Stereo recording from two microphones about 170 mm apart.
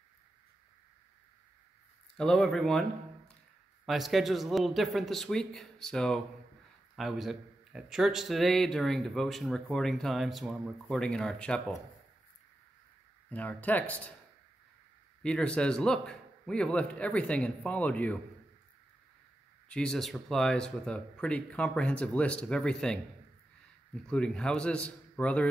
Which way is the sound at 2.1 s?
Centre (ahead or behind).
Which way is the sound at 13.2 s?
10° left (ahead or behind).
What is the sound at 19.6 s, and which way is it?
Speech, 5° left (ahead or behind).